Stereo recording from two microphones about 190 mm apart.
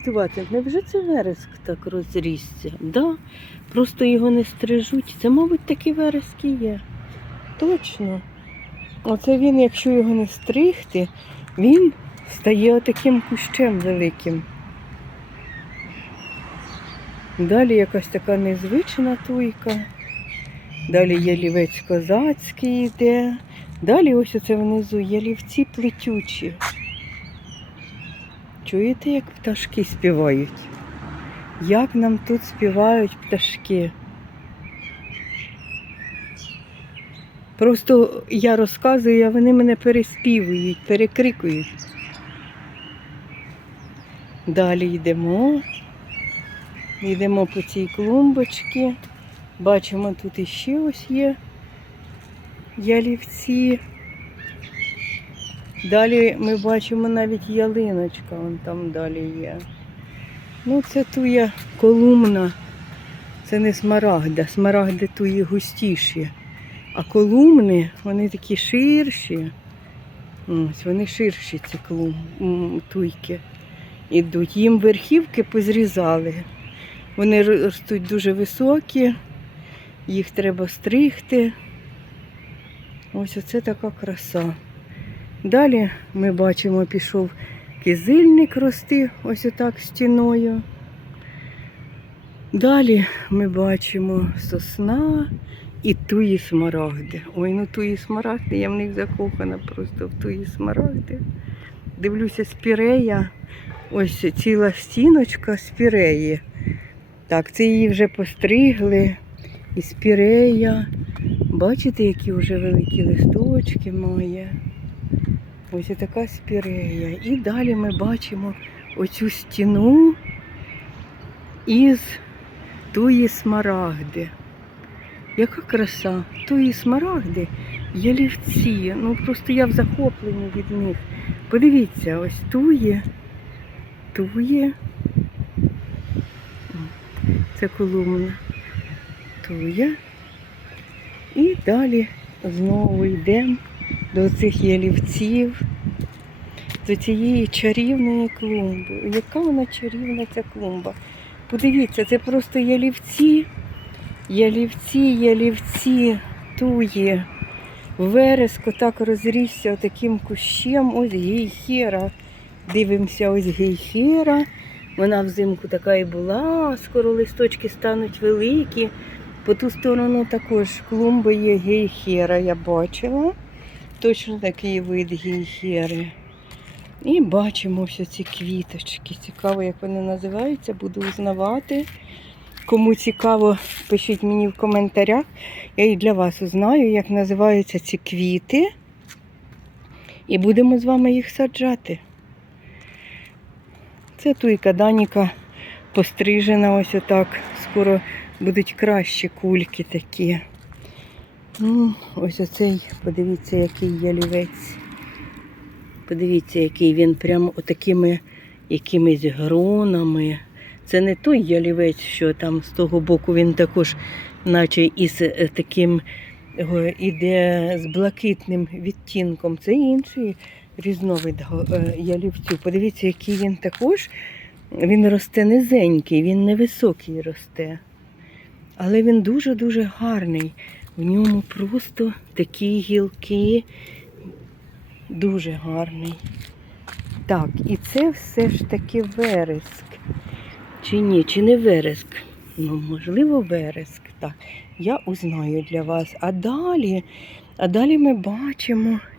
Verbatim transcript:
Невже це вереск так розрісся? Да, просто його не стрижуть. Це, мабуть, такі верески є. Точно. Оце він, якщо його не стригти, він стає отаким кущем великим. Далі якась така незвична туйка. Далі ялівець козацький йде. Далі ось оце внизу ялівці плетючі. Чуєте, як пташки співають? Як нам тут співають пташки? Просто я розказую, а вони мене переспівують, перекрикують. Далі йдемо. Йдемо по цій клумбочці. Бачимо, тут іще ось є ялівці. Далі ми бачимо навіть ялиночка, вон там далі є. Ну, це туя колумна, це не смарагда, смарагди туї густіші. А колумни, вони такі ширші. Ось, вони ширші, ці клум, туйки ідуть. Їм верхівки позрізали. Вони ростуть дуже високі, їх треба стригти. Ось оце така краса. Далі ми бачимо, пішов кизильник рости ось отак стіною. Далі ми бачимо сосна і туї смарагди. Ой, ну туї смарагди, я в них закохана просто в туї смарагди. Дивлюся, спірея, ось ціла стіночка спіреї. Так, це її вже постригли. І спірея. Бачите, які вже великі листочки має. Ось така спірея. І далі ми бачимо оцю стіну із туї смарагди. Яка краса. Туї смарагди, ялівці. Ну просто я в захопленні від них. Подивіться, ось туї, туї. Це колумна. Туя. І далі знову йдемо до цих ялівців, до цієї чарівної клумби. Яка вона чарівна, ця клумба. Подивіться, це просто ялівці, ялівці, ялівці, туї. Вереск отак розрісся отаким кущем. Ось гейхера. Дивимося, ось гейхера. Вона взимку така і була, скоро листочки стануть великі. По ту сторону також клумби є гейхера, я бачила. Точно такий вид гейхери. І бачимо ось ці квіточки. Цікаво, як вони називаються, буду узнавати. Кому цікаво, пишіть мені в коментарях. Я і для вас узнаю, як називаються ці квіти. І будемо з вами їх саджати. Це туйка Даніка пострижена ось отак. Скоро будуть кращі кульки такі. Ну, ось оцей, подивіться, який ялівець. Подивіться, який він прямо отакими якимись гронами. Це не той ялівець, що там з того боку він також, наче із таким, іде з блакитним відтінком. Це інший різновид ялівцю. Подивіться, який він також. Він росте низенький, він невисокий росте. Але він дуже-дуже гарний. В ньому просто такі гілки. Дуже гарний. Так, і це все ж таки вереск. Чи ні, чи не вереск? Ну, можливо, вереск. Так, я узнаю для вас. А далі, а далі ми бачимо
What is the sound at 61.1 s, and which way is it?
Speech, 5° left (ahead or behind).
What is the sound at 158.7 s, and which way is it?
Speech, 10° left (ahead or behind).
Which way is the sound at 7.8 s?
5° right (ahead or behind).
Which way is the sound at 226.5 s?
5° right (ahead or behind).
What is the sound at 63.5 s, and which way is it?
Speech, 15° left (ahead or behind).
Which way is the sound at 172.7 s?
5° right (ahead or behind).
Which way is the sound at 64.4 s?
5° left (ahead or behind).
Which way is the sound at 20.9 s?
10° left (ahead or behind).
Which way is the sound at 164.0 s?
25° left (ahead or behind).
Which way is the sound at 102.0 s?
10° right (ahead or behind).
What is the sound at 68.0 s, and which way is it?
Speech, 5° left (ahead or behind).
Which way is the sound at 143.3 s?
10° left (ahead or behind).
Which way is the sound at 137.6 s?
15° left (ahead or behind).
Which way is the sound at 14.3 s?
55° left (ahead or behind).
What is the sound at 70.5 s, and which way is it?
Speech, 5° right (ahead or behind).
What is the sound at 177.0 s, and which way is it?
Speech, centre (ahead or behind).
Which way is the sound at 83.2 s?
Centre (ahead or behind).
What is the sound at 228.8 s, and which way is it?
Speech, centre (ahead or behind).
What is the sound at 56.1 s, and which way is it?
Speech, centre (ahead or behind).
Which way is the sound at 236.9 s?
5° right (ahead or behind).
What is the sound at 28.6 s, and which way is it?
Speech, centre (ahead or behind).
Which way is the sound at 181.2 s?
Centre (ahead or behind).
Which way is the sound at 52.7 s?
10° left (ahead or behind).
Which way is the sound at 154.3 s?
5° left (ahead or behind).